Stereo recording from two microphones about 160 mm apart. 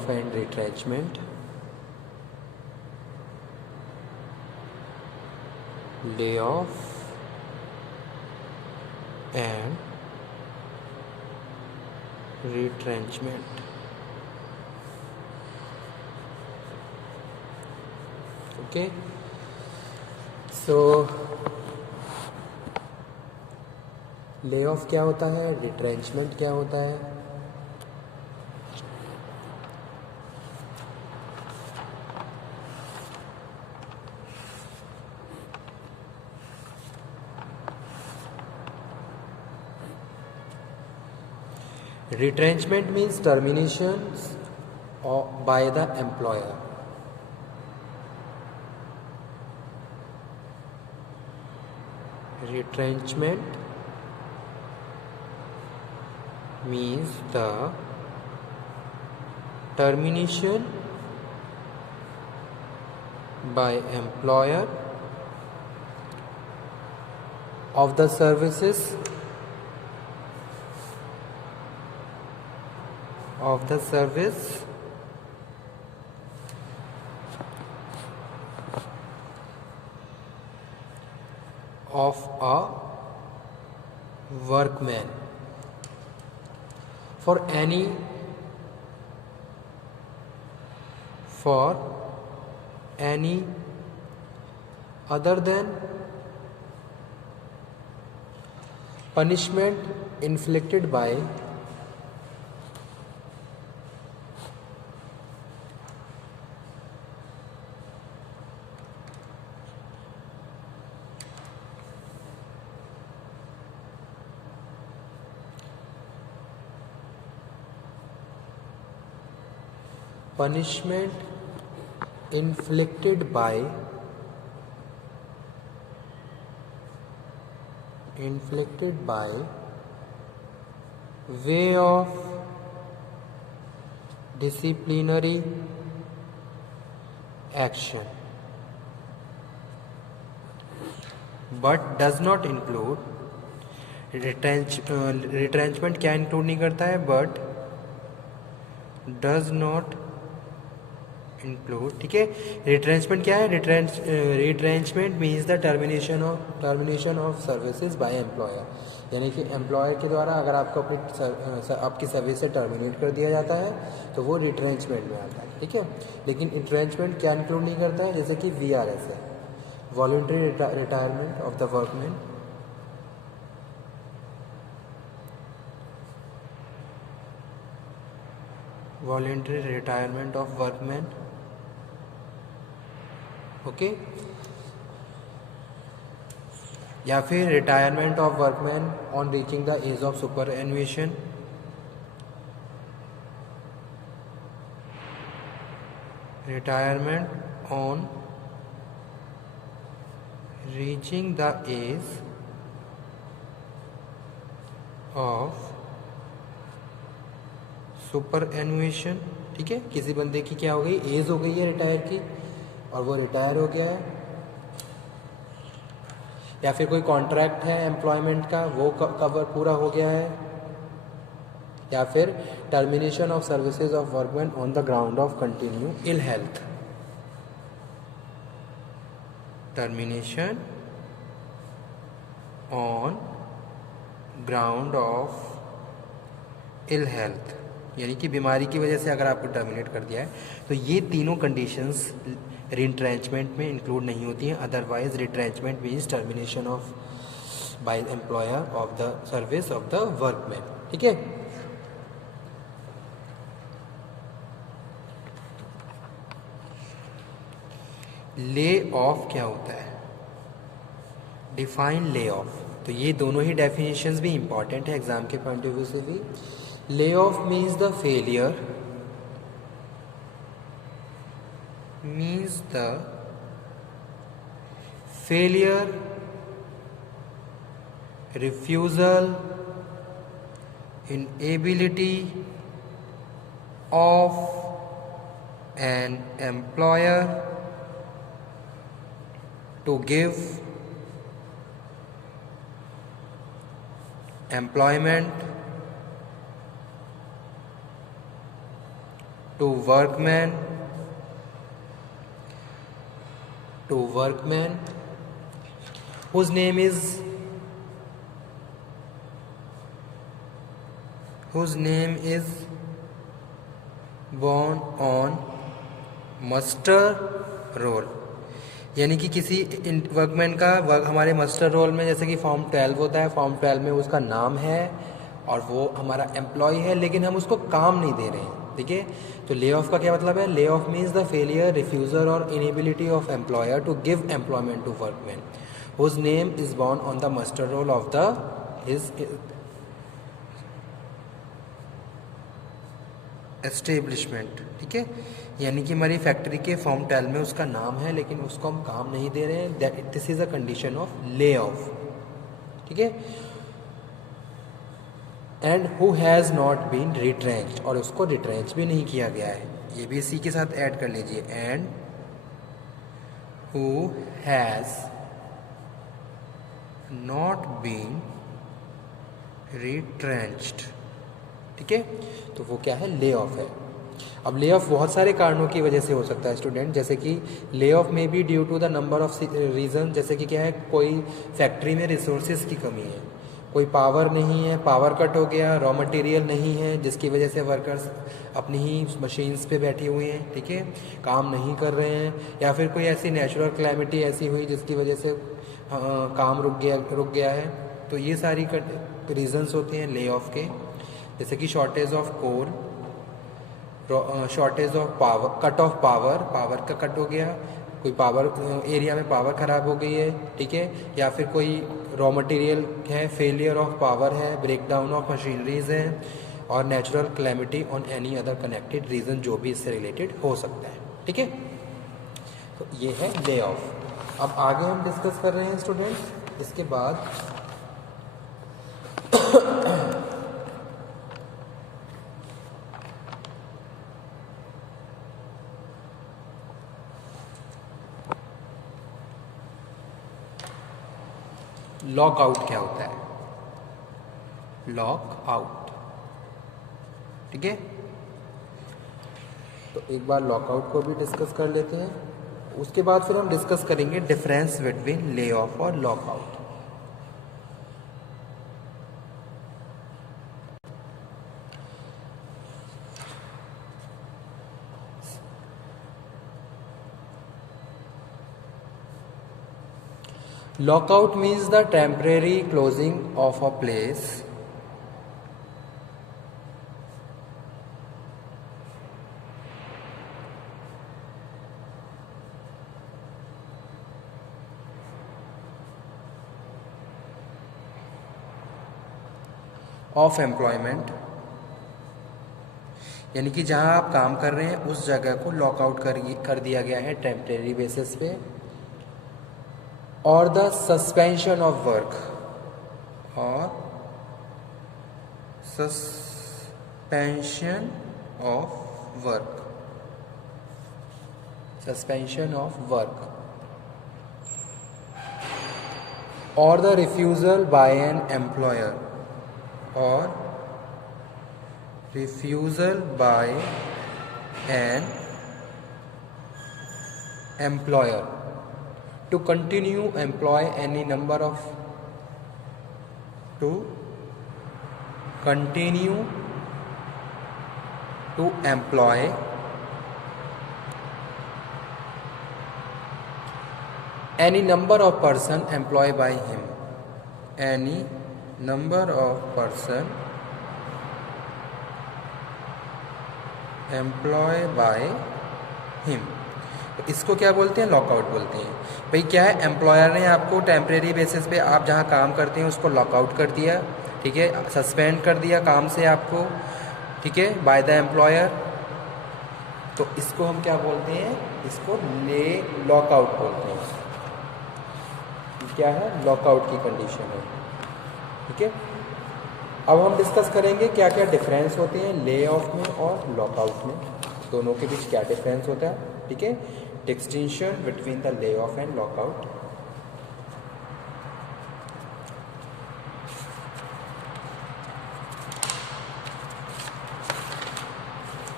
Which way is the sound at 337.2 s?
50° right (ahead or behind).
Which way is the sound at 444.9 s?
55° right (ahead or behind).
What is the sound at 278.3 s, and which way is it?
Speech, 55° right (ahead or behind).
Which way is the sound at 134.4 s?
35° right (ahead or behind).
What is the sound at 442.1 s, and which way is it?
A man's voice, 45° right (ahead or behind).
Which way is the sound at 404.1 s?
55° right (ahead or behind).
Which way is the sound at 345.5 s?
80° right.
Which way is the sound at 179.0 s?
45° right (ahead or behind).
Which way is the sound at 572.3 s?
55° right (ahead or behind).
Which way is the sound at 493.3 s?
90° right.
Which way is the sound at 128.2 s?
30° right (ahead or behind).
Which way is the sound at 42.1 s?
45° right (ahead or behind).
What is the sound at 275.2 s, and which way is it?
Speech, 50° right (ahead or behind).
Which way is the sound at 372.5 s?
35° right (ahead or behind).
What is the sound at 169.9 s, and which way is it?
A man's voice, 25° right (ahead or behind).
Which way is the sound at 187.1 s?
50° right (ahead or behind).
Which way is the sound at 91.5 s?
40° right (ahead or behind).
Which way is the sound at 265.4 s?
30° right (ahead or behind).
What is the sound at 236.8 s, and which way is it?
A man's voice, 65° right (ahead or behind).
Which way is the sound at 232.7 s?
50° right (ahead or behind).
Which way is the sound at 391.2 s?
40° right (ahead or behind).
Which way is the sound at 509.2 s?
90° right.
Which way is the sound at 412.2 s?
40° right (ahead or behind).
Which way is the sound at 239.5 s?
65° right (ahead or behind).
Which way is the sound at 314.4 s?
55° right (ahead or behind).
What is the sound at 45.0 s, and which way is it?
A man's voice, 35° right (ahead or behind).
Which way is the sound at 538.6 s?
90° right.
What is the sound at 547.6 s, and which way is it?
A man's voice, 90° right.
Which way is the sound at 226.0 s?
40° right (ahead or behind).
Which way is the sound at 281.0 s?
70° right (ahead or behind).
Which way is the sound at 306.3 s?
50° right (ahead or behind).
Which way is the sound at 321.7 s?
55° right (ahead or behind).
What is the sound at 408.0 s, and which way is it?
A man's voice, 45° right (ahead or behind).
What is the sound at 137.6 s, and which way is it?
Speech, 30° right (ahead or behind).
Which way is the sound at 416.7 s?
45° right (ahead or behind).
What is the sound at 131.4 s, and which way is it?
Speech, 35° right (ahead or behind).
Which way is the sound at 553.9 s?
90° right.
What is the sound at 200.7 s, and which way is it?
Speech, 45° right (ahead or behind).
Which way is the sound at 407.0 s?
60° right (ahead or behind).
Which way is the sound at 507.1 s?
90° right.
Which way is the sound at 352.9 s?
35° right (ahead or behind).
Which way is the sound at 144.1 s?
50° right (ahead or behind).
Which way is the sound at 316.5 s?
70° right (ahead or behind).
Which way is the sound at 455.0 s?
65° right (ahead or behind).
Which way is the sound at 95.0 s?
35° right (ahead or behind).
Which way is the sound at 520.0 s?
90° right.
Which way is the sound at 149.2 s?
55° right (ahead or behind).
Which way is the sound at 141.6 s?
50° right (ahead or behind).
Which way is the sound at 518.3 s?
75° right (ahead or behind).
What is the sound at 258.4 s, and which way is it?
A man's voice, 60° right (ahead or behind).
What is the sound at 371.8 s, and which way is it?
Speech, 55° right (ahead or behind).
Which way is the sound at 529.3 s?
40° right (ahead or behind).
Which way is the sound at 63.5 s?
45° right (ahead or behind).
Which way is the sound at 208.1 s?
50° right (ahead or behind).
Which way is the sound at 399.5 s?
40° right (ahead or behind).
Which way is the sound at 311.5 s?
85° right.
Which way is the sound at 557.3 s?
90° right.